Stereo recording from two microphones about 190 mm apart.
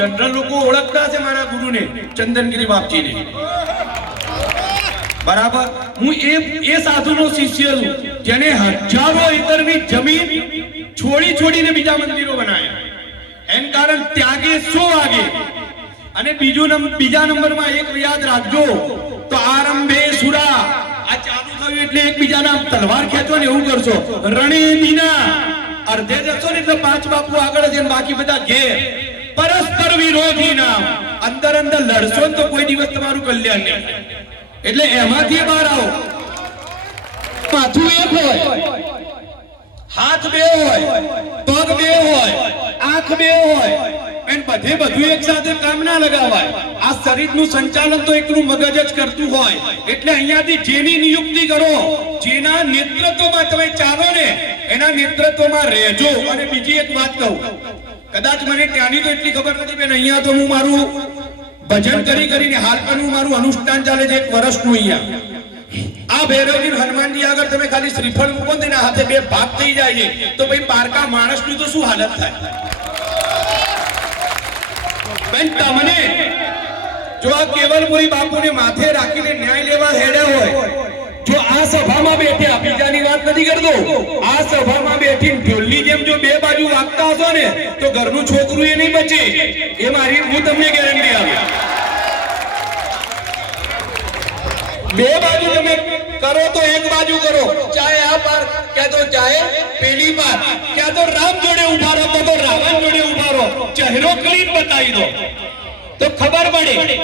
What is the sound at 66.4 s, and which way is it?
A man's voice, 50° right (ahead or behind).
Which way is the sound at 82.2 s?
55° right (ahead or behind).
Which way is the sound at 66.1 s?
50° right (ahead or behind).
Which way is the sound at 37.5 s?
50° right (ahead or behind).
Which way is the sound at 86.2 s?
55° right (ahead or behind).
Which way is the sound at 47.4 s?
50° right (ahead or behind).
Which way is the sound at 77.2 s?
30° right (ahead or behind).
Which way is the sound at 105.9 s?
50° right (ahead or behind).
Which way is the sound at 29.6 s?
55° right (ahead or behind).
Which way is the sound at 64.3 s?
50° right (ahead or behind).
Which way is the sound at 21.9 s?
55° right (ahead or behind).